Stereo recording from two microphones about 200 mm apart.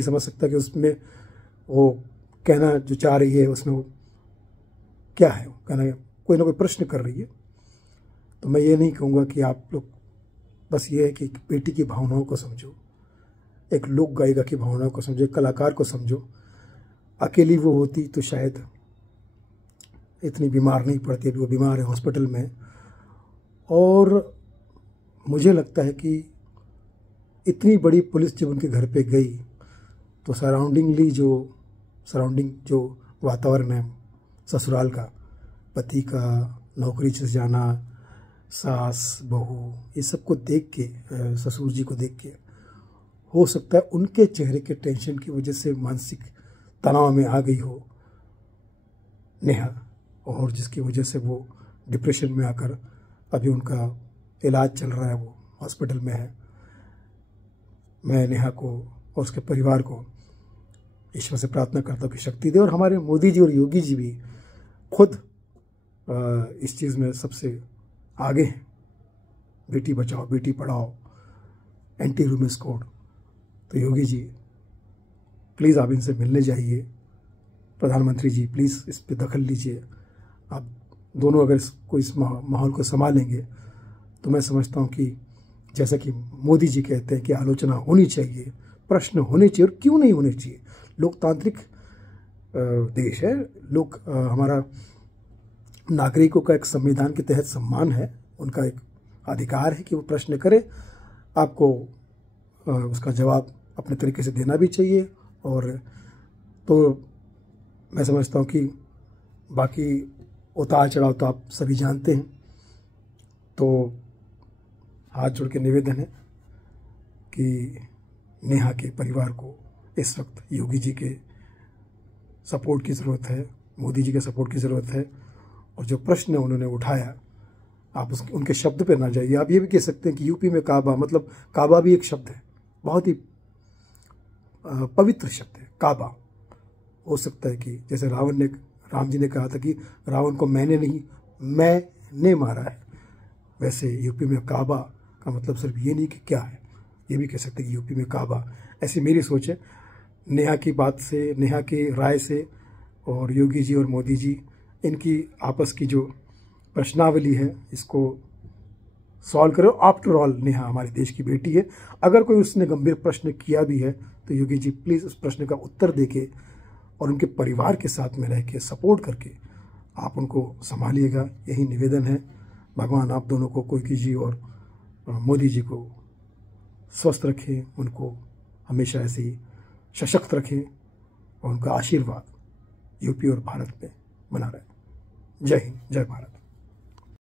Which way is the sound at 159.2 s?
10° left (ahead or behind).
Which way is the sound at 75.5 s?
10° left (ahead or behind).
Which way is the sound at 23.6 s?
10° left (ahead or behind).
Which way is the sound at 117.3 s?
15° left (ahead or behind).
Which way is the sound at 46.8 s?
15° left (ahead or behind).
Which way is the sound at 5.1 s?
15° left (ahead or behind).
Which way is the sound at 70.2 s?
15° left (ahead or behind).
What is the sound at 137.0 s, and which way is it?
Speech, 15° left (ahead or behind).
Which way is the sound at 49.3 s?
15° left (ahead or behind).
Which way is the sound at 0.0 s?
15° left (ahead or behind).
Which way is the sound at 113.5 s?
15° left (ahead or behind).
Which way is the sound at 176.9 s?
10° left (ahead or behind).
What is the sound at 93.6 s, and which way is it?
Speech, 15° left (ahead or behind).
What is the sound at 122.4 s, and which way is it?
Speech, 10° left (ahead or behind).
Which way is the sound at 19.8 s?
15° left (ahead or behind).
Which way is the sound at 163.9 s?
10° left (ahead or behind).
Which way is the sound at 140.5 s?
15° left (ahead or behind).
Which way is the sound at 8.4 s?
10° left (ahead or behind).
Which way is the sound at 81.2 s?
15° left (ahead or behind).